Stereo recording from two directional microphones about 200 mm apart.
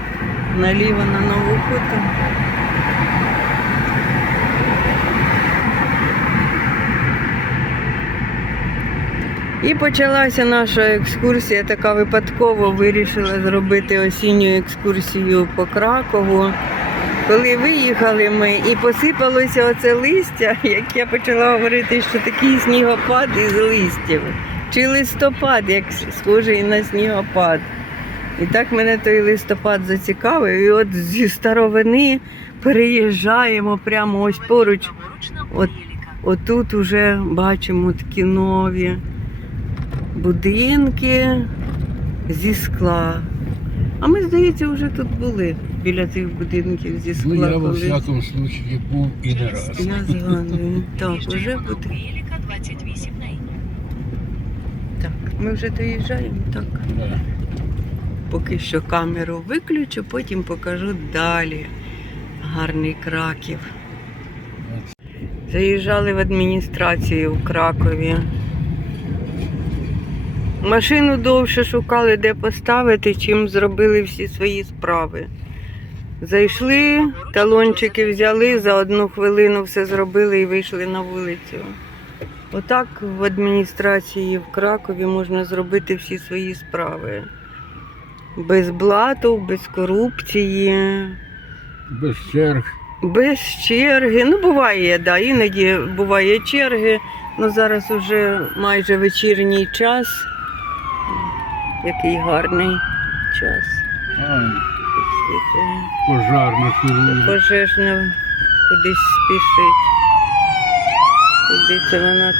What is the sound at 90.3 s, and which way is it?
Speech, 15° right (ahead or behind).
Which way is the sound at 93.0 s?
10° right (ahead or behind).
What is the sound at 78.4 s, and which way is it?
Speech, 10° right (ahead or behind).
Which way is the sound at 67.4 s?
5° right (ahead or behind).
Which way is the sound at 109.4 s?
10° right (ahead or behind).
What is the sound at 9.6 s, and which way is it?
Speech, 20° right (ahead or behind).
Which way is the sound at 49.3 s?
35° right (ahead or behind).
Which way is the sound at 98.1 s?
10° right (ahead or behind).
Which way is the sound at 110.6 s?
20° right (ahead or behind).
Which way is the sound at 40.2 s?
20° right (ahead or behind).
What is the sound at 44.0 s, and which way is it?
Speech, centre (ahead or behind).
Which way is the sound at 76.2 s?
10° right (ahead or behind).